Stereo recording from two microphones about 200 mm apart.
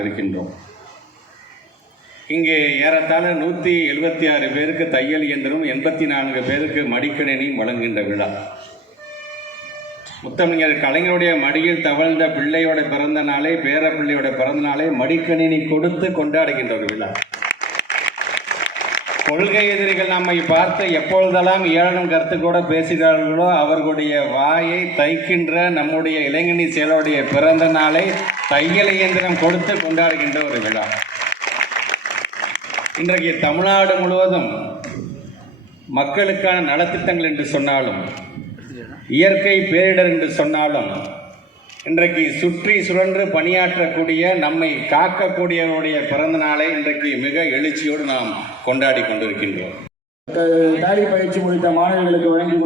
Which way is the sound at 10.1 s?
65° left (ahead or behind).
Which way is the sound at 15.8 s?
65° left (ahead or behind).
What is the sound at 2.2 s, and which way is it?
A man's voice, 65° left (ahead or behind).